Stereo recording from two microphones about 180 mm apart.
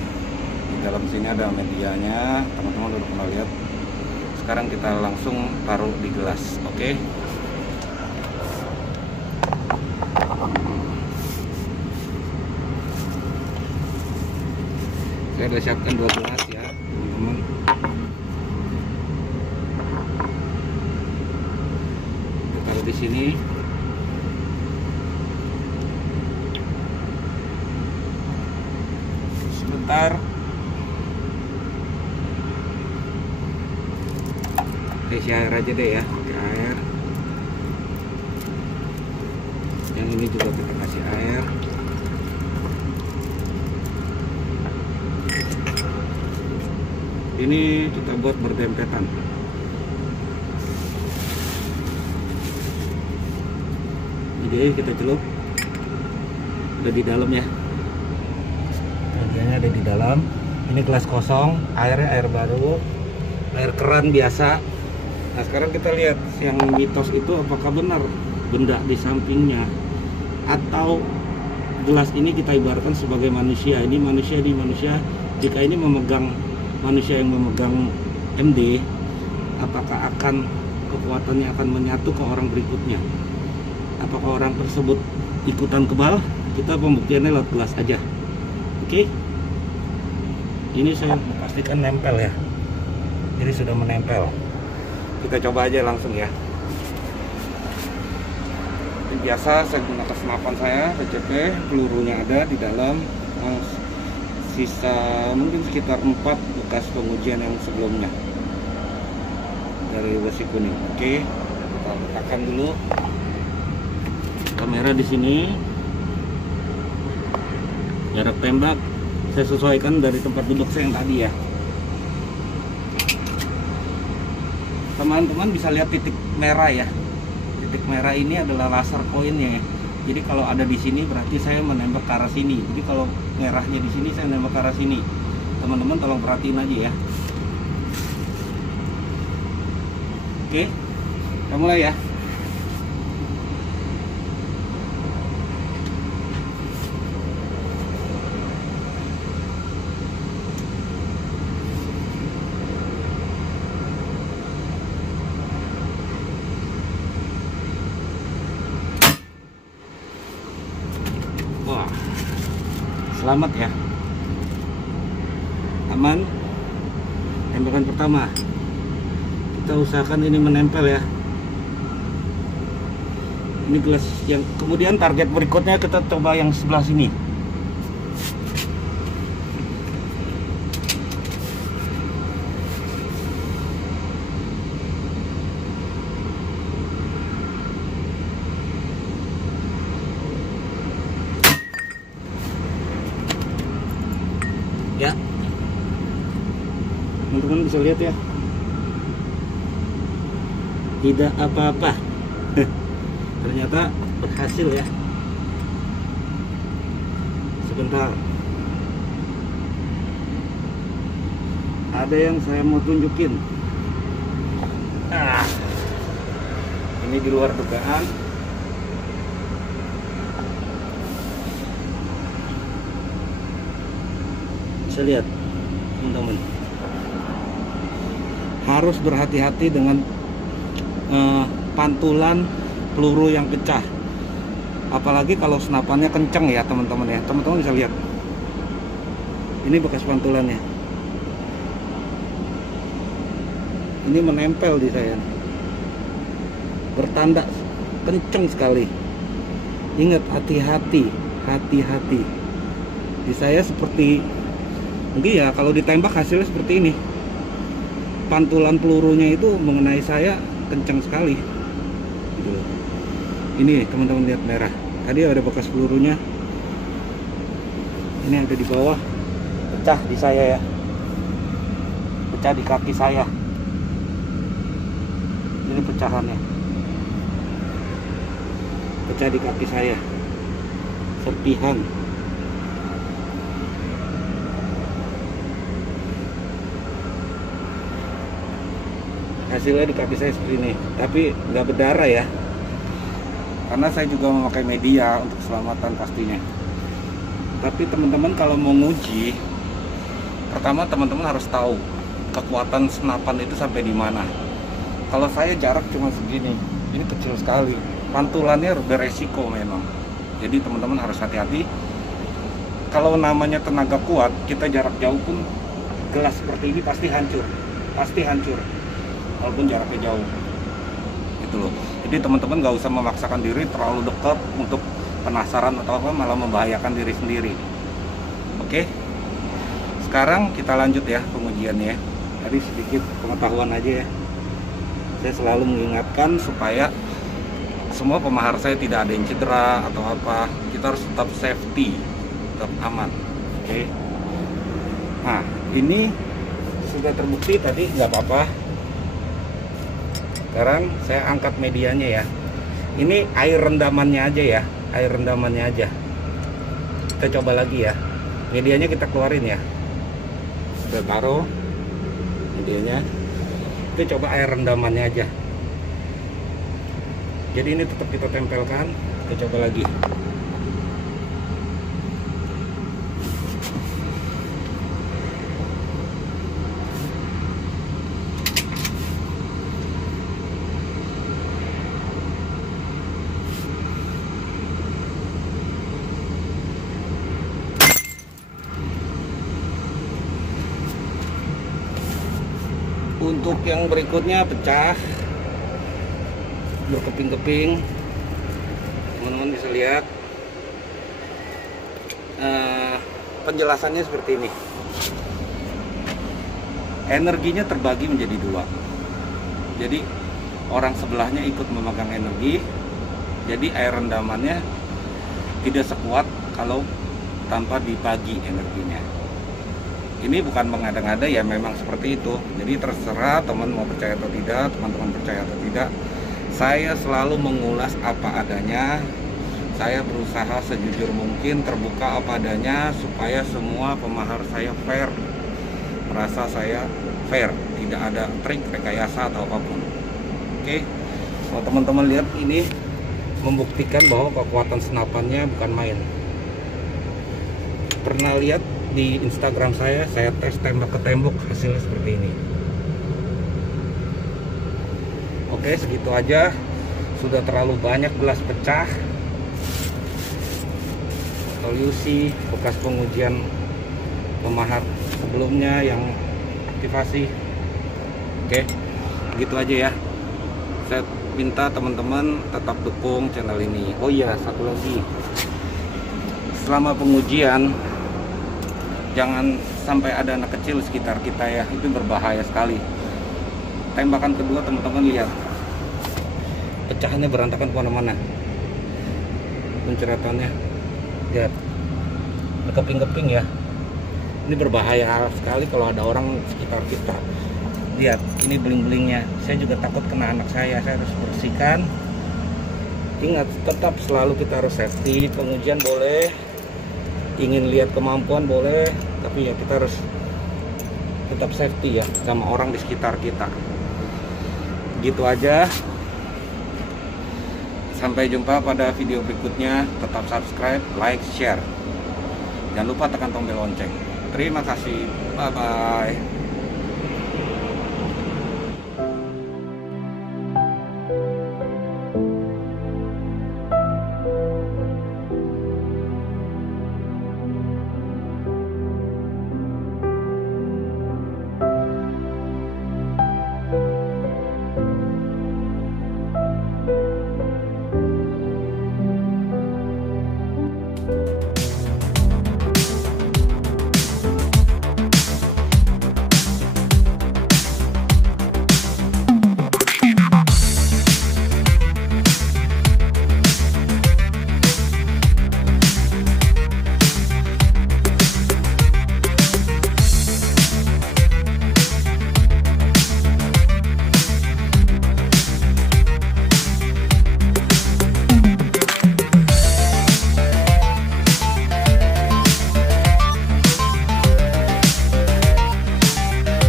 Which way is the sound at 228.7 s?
35° right (ahead or behind).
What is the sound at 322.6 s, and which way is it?
A man's voice, centre (ahead or behind).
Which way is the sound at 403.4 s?
20° right (ahead or behind).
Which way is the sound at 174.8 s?
30° right (ahead or behind).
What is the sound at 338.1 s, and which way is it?
Speech, 5° left (ahead or behind).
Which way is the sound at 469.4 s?
10° left (ahead or behind).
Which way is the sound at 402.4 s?
55° right (ahead or behind).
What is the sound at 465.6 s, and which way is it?
Speech, 55° right (ahead or behind).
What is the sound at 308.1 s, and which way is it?
A man's voice, 5° right (ahead or behind).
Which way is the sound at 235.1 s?
35° right (ahead or behind).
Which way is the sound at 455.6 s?
55° right (ahead or behind).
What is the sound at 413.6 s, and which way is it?
A man's voice, centre (ahead or behind).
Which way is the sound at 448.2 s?
45° right (ahead or behind).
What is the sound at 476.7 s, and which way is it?
Speech, 10° left (ahead or behind).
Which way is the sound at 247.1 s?
50° right (ahead or behind).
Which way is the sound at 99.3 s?
20° right (ahead or behind).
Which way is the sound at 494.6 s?
40° right (ahead or behind).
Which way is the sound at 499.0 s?
55° right (ahead or behind).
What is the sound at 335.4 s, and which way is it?
Speech, 45° right (ahead or behind).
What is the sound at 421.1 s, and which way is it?
A man's voice, centre (ahead or behind).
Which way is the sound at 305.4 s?
20° right (ahead or behind).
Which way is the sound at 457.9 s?
55° right (ahead or behind).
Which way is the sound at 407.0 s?
5° right (ahead or behind).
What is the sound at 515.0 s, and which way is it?
Speech, 10° right (ahead or behind).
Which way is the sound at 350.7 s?
40° right (ahead or behind).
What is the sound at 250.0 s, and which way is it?
Speech, 55° right (ahead or behind).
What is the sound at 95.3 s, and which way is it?
Speech, 10° right (ahead or behind).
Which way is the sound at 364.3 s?
50° right (ahead or behind).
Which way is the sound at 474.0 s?
10° right (ahead or behind).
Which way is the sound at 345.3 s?
15° right (ahead or behind).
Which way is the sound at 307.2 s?
25° right (ahead or behind).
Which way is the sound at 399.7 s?
60° right (ahead or behind).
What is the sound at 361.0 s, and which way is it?
Speech, 30° right (ahead or behind).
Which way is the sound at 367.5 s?
50° right (ahead or behind).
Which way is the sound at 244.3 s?
50° right (ahead or behind).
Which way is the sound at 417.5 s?
Centre (ahead or behind).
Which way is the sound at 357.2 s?
45° right (ahead or behind).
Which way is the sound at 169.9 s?
25° right (ahead or behind).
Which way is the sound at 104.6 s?
40° right (ahead or behind).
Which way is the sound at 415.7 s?
Centre (ahead or behind).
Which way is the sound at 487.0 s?
35° right (ahead or behind).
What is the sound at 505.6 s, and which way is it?
Speech, 30° right (ahead or behind).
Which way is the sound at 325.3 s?
5° right (ahead or behind).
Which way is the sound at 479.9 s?
Centre (ahead or behind).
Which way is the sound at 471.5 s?
Centre (ahead or behind).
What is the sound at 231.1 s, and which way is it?
Speech, 35° right (ahead or behind).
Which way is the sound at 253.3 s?
55° right (ahead or behind).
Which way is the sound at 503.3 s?
35° right (ahead or behind).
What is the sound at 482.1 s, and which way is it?
Speech, 5° right (ahead or behind).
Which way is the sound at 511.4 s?
30° right (ahead or behind).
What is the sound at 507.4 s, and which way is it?
Speech, 30° right (ahead or behind).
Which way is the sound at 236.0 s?
10° right (ahead or behind).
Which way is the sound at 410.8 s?
Centre (ahead or behind).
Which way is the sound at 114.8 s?
30° right (ahead or behind).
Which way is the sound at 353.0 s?
50° right (ahead or behind).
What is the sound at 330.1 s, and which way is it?
Speech, 5° left (ahead or behind).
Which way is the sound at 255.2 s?
60° right (ahead or behind).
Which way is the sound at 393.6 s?
25° right (ahead or behind).